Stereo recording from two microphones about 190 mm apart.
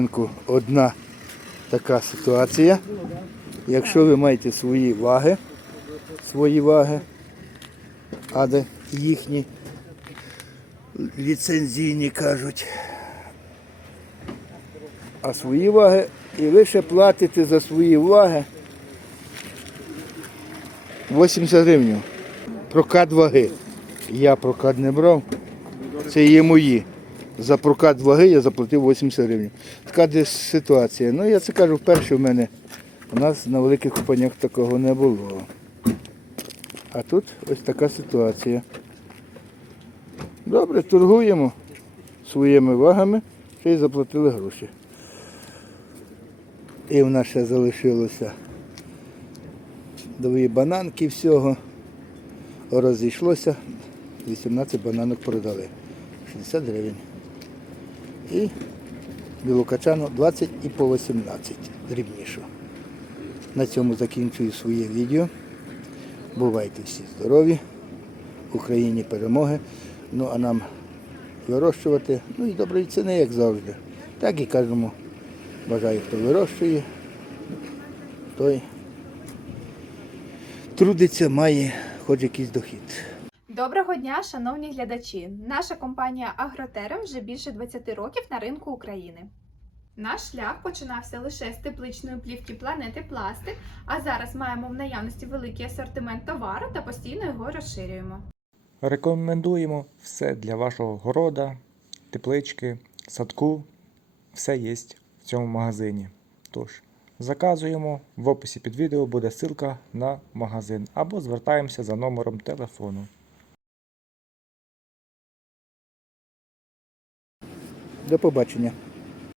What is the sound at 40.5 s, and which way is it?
Speech, 10° left (ahead or behind).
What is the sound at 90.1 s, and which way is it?
A woman's voice, 5° right (ahead or behind).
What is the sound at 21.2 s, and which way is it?
Speech, centre (ahead or behind).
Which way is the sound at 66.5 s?
5° left (ahead or behind).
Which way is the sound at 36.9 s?
10° left (ahead or behind).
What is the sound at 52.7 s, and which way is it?
Speech, 5° left (ahead or behind).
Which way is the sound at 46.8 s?
5° left (ahead or behind).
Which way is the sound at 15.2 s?
10° left (ahead or behind).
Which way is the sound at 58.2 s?
Centre (ahead or behind).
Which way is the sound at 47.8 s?
5° left (ahead or behind).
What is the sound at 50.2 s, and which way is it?
Speech, 5° left (ahead or behind).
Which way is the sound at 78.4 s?
5° left (ahead or behind).